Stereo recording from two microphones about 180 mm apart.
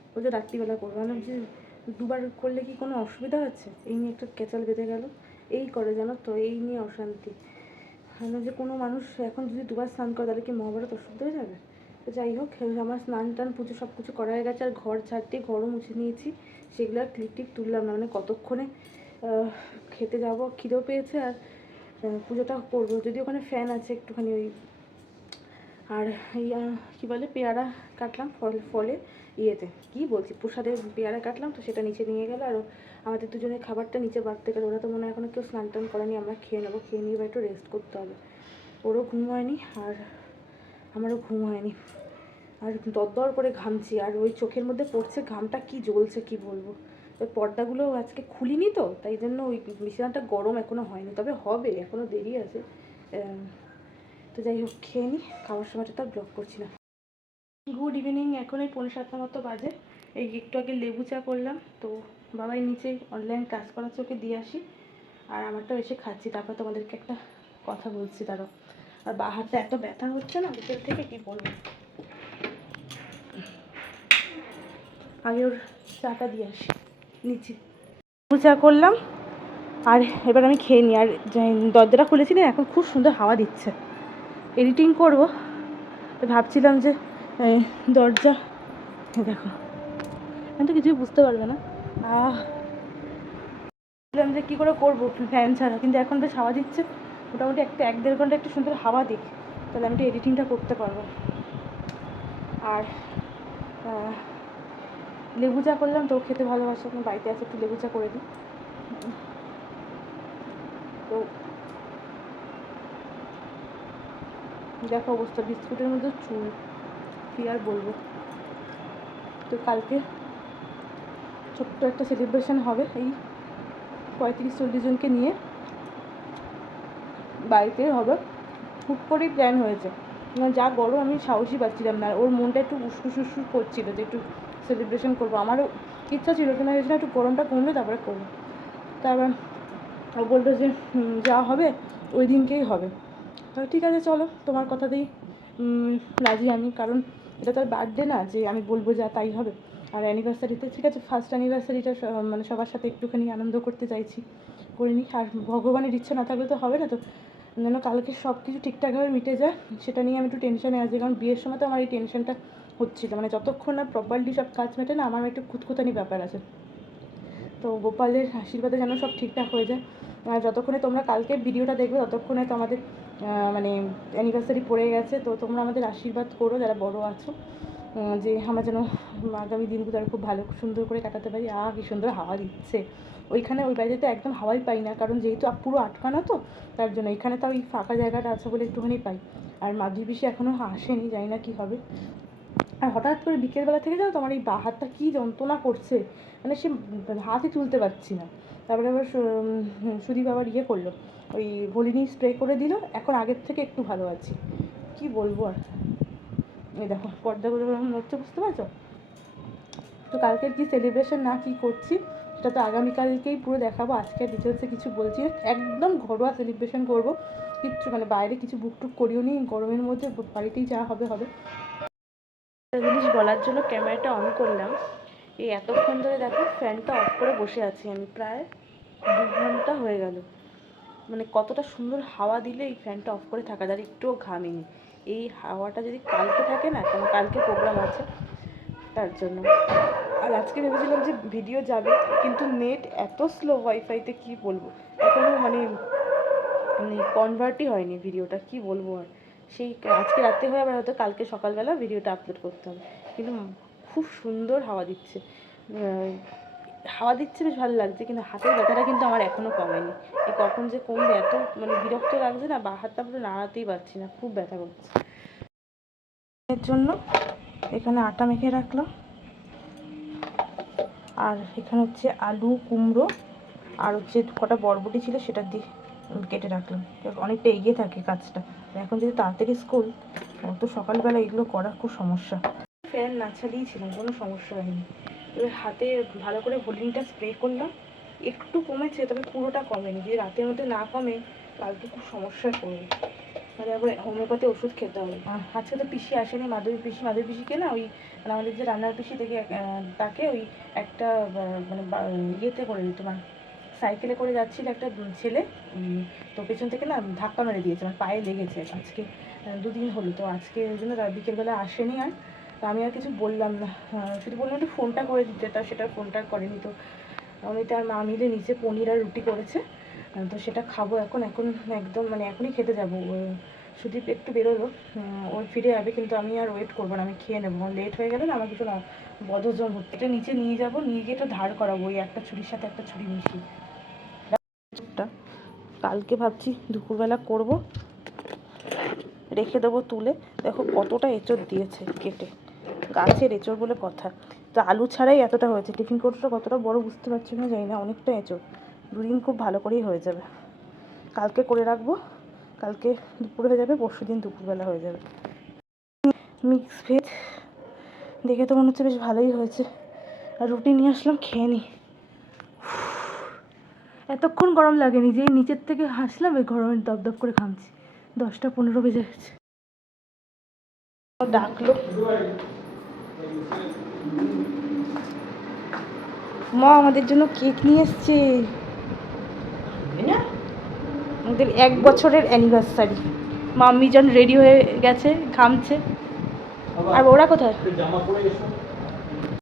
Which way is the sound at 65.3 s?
10° left (ahead or behind).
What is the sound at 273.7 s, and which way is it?
A woman's voice, 10° left (ahead or behind).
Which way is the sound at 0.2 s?
10° left (ahead or behind).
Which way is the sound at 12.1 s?
15° left (ahead or behind).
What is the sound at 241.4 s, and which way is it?
A woman's voice, 10° left (ahead or behind).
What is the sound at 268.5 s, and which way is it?
Speech, centre (ahead or behind).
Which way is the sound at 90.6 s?
5° left (ahead or behind).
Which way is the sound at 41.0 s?
15° left (ahead or behind).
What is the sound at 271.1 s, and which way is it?
Speech, 5° left (ahead or behind).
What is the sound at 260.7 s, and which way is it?
Speech, 10° left (ahead or behind).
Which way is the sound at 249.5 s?
10° left (ahead or behind).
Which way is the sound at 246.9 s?
10° left (ahead or behind).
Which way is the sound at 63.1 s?
Centre (ahead or behind).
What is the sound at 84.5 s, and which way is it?
A woman's voice, 5° left (ahead or behind).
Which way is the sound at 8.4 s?
15° left (ahead or behind).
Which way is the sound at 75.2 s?
20° left (ahead or behind).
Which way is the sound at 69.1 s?
10° left (ahead or behind).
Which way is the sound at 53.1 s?
10° left (ahead or behind).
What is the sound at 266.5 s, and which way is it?
Speech, 15° left (ahead or behind).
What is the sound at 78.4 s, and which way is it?
A woman's voice, centre (ahead or behind).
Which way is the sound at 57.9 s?
10° left (ahead or behind).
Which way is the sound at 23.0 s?
5° left (ahead or behind).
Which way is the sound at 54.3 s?
15° left (ahead or behind).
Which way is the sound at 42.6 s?
10° left (ahead or behind).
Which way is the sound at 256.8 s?
5° left (ahead or behind).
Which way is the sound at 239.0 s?
15° left (ahead or behind).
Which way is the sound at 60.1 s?
Centre (ahead or behind).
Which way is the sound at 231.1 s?
5° left (ahead or behind).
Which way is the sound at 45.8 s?
15° left (ahead or behind).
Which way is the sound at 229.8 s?
10° left (ahead or behind).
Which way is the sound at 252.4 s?
5° left (ahead or behind).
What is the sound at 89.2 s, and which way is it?
A woman's voice, 10° left (ahead or behind).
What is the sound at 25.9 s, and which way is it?
A woman's voice, 10° left (ahead or behind).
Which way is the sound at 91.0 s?
25° left (ahead or behind).